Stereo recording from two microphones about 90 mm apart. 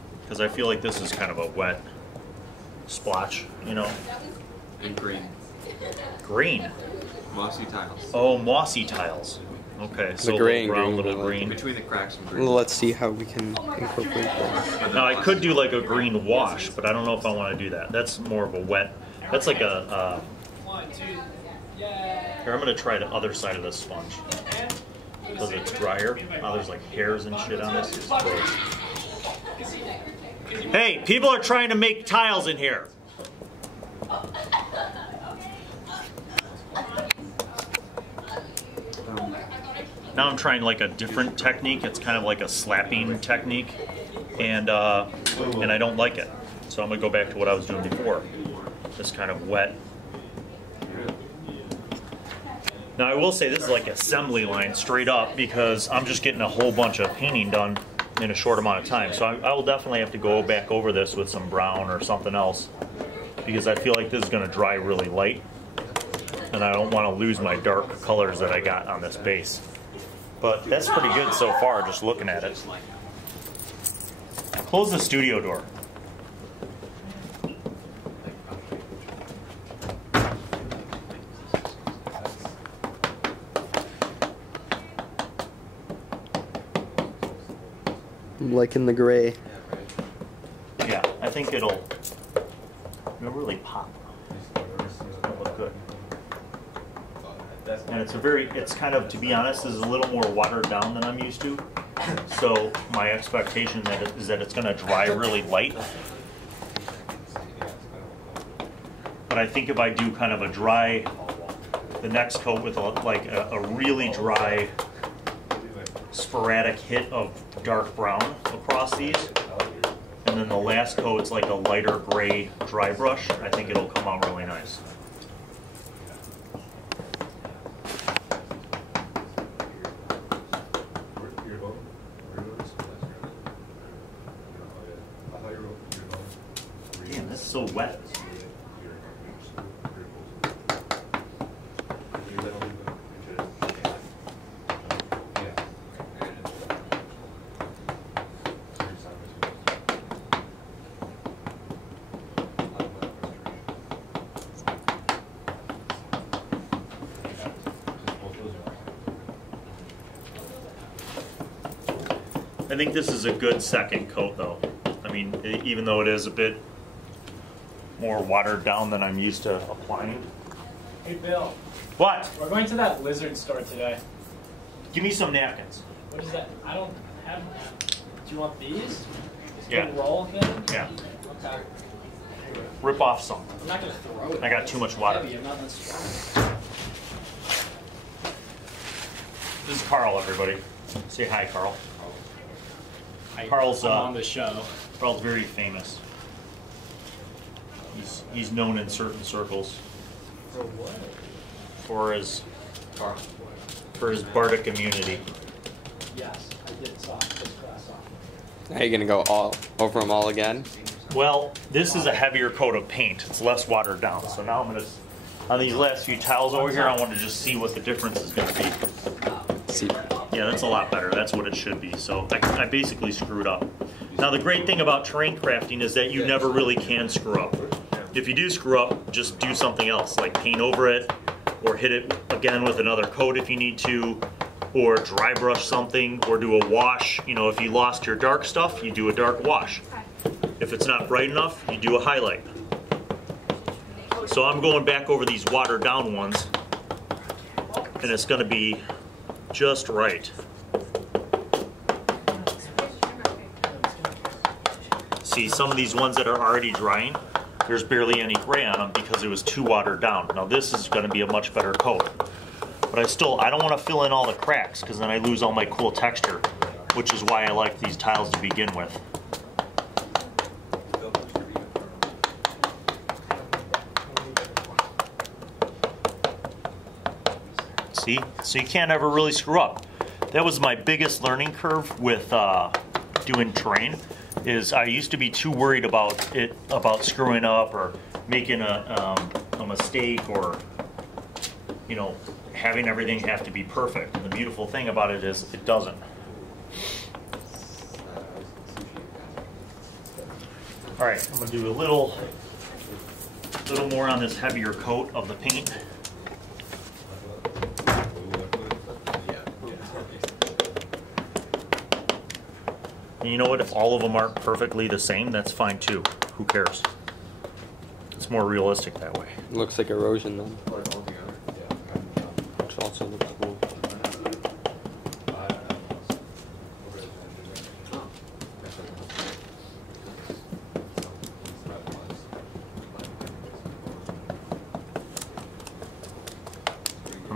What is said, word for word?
because I feel like this is kind of a wet splotch, you know. And green. Green. Mossy tiles. Oh, mossy tiles. Okay, so the gray and brown, green, little green. Between the cracks and green. Well, let's see how we can incorporate this. Now, I could do like a green wash, but I don't know if I want to do that. That's more of a wet. That's like a. Uh, here, I'm going to try the other side of this sponge. Because it's drier. Now there's like hairs and shit on this. It's gross. Hey, people are trying to make tiles in here. Now I'm trying like a different technique. It's kind of like a slapping technique, and uh, and I don't like it. So I'm gonna go back to what I was doing before. This kind of wet. Now I will say this is like assembly line straight up because I'm just getting a whole bunch of painting done in a short amount of time. So I, I will definitely have to go back over this with some brown or something else because I feel like this is gonna dry really light, and I don't want to lose my dark colors that I got on this base. But that's pretty good so far, just looking at it. Close the studio door. I'm liking the gray. Yeah, I think it'll, it'll really pop. It'll look good. And it's a very, it's kind of, to be honest, this is a little more watered down than I'm used to. So my expectation that it, is that it's going to dry really light. But I think if I do kind of a dry, the next coat with a, like a, a really dry, sporadic hit of dark brown across these, and then the last coat's like a lighter gray dry brush, I think it'll come out really nice. Damn, this is so wet. I think this is a good second coat though. I mean, even though it is a bit more watered down than I'm used to applying. Hey Bill. What? We're going to that lizard store today. Give me some napkins. What is that? I don't have napkins. Do you want these? This yeah. roll thing? Yeah. Okay. Rip off some. I'm not going to throw it. I got too much water. Heavy. I'm not that strong. This is Carl, everybody. Say hi, Carl. Hi. Carl's uh, on the show. Carl's very famous. He's he's known in certain circles. For what? For his Carl. For his bardic immunity. Yes, I did saw this class off. Are you gonna go all over them all again? Well, this is a heavier coat of paint. It's less watered down. So now I'm gonna on these last few tiles over here. I want to just see what the difference is gonna be. See. Yeah, that's a lot better. That's what it should be. So I, I basically screwed up. Now the great thing about terrain crafting is that you never really can screw up. If you do screw up, just do something else, like paint over it, or hit it again with another coat if you need to, or dry brush something, or do a wash. You know, if you lost your dark stuff, you do a dark wash. If it's not bright enough, you do a highlight. So I'm going back over these watered down ones, and it's going to be just right. See, some of these ones that are already drying, there's barely any gray on them because it was too watered down. Now this is going to be a much better coat. But I still, I don't want to fill in all the cracks because then I lose all my cool texture, which is why I like these tiles to begin with. See? So you can't ever really screw up. That was my biggest learning curve with uh, doing terrain. Is I used to be too worried about it, about screwing up or making a, um, a mistake, or you know, having everything have to be perfect. And the beautiful thing about it is it doesn't. All right, I'm gonna do a little, little more on this heavier coat of the paint. And you know what, if all of them aren't perfectly the same, that's fine too. Who cares? It's more realistic that way. Looks like erosion then. Which also looks cool.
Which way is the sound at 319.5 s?
20° left (ahead or behind).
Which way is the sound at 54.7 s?
10° right (ahead or behind).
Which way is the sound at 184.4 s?
Centre (ahead or behind).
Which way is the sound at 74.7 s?
5° left (ahead or behind).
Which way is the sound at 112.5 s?
5° left (ahead or behind).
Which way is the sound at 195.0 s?
45° right (ahead or behind).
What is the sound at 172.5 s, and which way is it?
Speech, 40° left (ahead or behind).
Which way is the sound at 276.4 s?
5° right (ahead or behind).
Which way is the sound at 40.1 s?
5° right (ahead or behind).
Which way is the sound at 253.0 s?
5° left (ahead or behind).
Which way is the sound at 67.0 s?
20° right (ahead or behind).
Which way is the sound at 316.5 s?
20° right (ahead or behind).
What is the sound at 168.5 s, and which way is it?
Speech, 30° left (ahead or behind).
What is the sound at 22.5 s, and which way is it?
Speech, 5° right (ahead or behind).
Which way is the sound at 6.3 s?
Centre (ahead or behind).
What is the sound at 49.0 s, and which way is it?
Speech, 20° right (ahead or behind).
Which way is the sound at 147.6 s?
Centre (ahead or behind).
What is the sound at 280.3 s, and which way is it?
Speech, 5° left (ahead or behind).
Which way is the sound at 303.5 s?
Centre (ahead or behind).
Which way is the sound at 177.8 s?
10° right (ahead or behind).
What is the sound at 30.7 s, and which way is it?
Speech, centre (ahead or behind).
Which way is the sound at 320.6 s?
10° right (ahead or behind).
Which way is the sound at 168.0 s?
20° left (ahead or behind).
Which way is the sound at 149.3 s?
Centre (ahead or behind).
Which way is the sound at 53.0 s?
25° right (ahead or behind).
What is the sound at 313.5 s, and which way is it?
Speech, 20° right (ahead or behind).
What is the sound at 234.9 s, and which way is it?
Speech, 15° right (ahead or behind).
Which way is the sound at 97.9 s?
40° left (ahead or behind).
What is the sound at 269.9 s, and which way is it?
Chopping, 5° right (ahead or behind).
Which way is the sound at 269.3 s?
5° right (ahead or behind).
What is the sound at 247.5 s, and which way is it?
Speech, centre (ahead or behind).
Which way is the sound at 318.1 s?
20° right (ahead or behind).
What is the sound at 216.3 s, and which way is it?
Speech, 15° left (ahead or behind).